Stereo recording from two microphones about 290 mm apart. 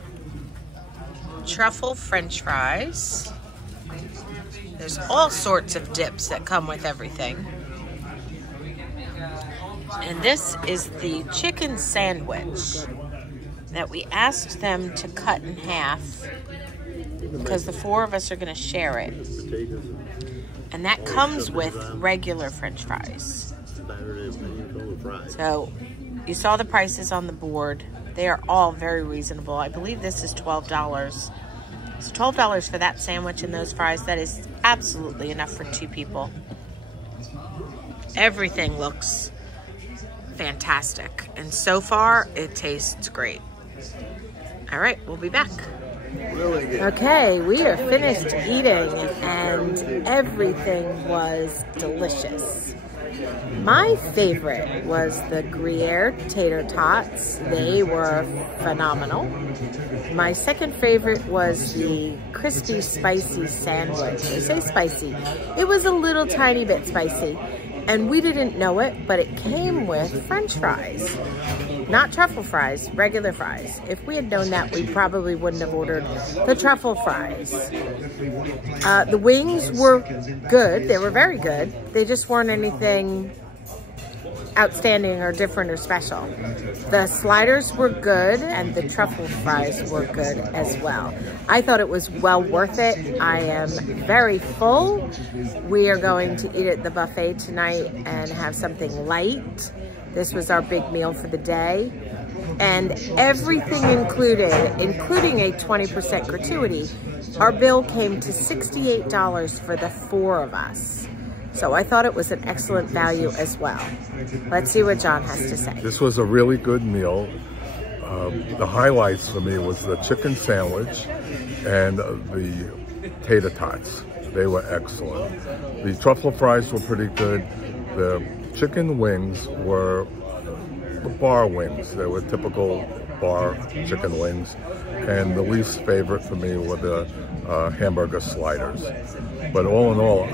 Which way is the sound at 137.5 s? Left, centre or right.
Centre.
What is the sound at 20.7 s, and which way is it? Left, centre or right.
Speech, centre.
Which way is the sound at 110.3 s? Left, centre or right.
Centre.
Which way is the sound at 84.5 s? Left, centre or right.
Centre.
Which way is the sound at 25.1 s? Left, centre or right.
Centre.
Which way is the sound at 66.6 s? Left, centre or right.
Centre.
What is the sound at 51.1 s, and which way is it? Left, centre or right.
Speech, centre.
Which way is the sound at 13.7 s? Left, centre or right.
Centre.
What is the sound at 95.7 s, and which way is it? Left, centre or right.
A woman's voice, centre.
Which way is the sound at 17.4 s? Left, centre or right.
Centre.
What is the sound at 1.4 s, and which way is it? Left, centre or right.
Speech, centre.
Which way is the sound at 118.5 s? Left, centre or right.
Centre.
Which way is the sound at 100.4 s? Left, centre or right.
Centre.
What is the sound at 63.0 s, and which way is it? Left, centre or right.
Speech, centre.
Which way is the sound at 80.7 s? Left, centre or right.
Centre.